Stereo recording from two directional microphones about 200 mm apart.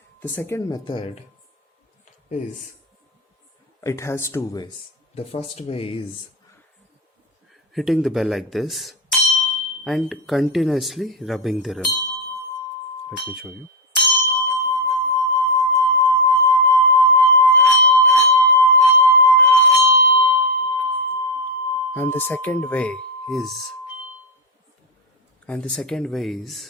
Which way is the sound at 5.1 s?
30° left (ahead or behind).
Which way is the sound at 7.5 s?
Centre (ahead or behind).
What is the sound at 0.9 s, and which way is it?
Speech, 25° left (ahead or behind).